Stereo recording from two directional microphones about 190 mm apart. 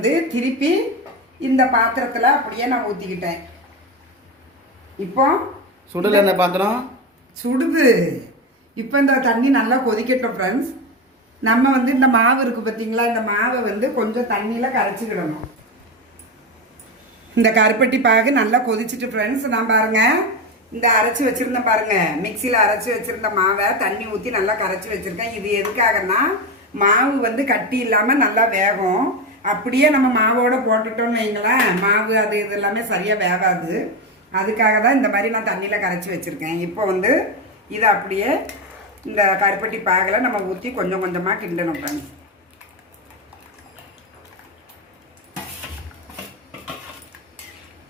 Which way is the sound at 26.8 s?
45° right (ahead or behind).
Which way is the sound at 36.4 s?
35° right (ahead or behind).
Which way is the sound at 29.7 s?
60° right (ahead or behind).